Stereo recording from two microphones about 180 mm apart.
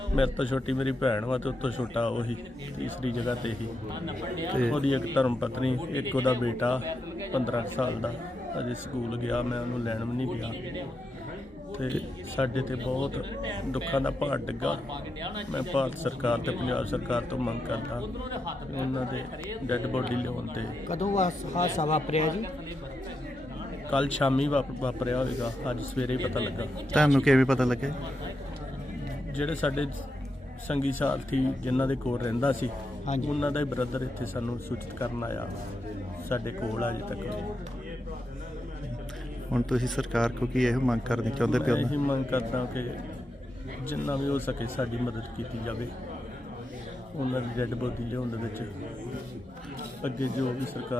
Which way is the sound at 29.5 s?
5° left (ahead or behind).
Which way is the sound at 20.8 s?
40° left (ahead or behind).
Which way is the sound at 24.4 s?
5° left (ahead or behind).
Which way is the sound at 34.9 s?
15° left (ahead or behind).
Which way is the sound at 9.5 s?
30° left (ahead or behind).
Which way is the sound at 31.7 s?
10° left (ahead or behind).